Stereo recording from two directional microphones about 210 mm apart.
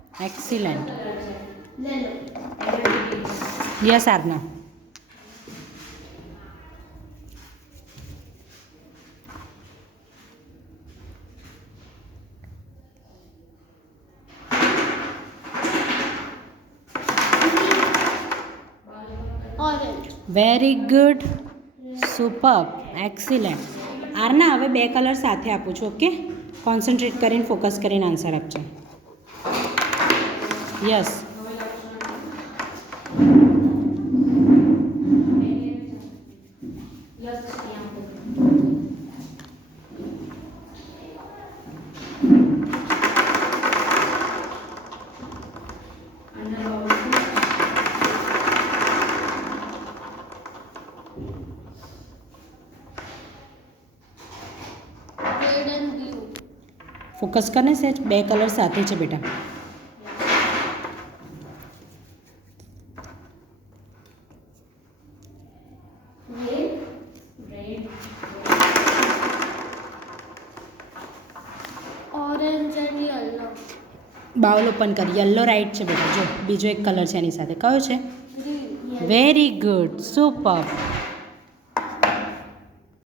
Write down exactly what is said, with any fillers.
Excellent. Yes, Arna. Orange. Very good. Superb. Excellent. Arna, હવે બે colour સાથે આપું છું. ઓકે, કોન્સન્ટ્રેટ કરીને ફોકસ કરીને આન્સર આપજો. યસ. ફોકસ કરને સેજ બે કલર સાથે છે બેટા. Orange and yellow. Bowl open કરી. યલો રાઈટ છે બેટા. જો બીજો એક કલર છે એની સાથે. કયો છે? Very good. સુપર.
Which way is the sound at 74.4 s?
35° right (ahead or behind).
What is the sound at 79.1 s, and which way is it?
A woman's voice, 30° right (ahead or behind).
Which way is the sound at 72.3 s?
10° left (ahead or behind).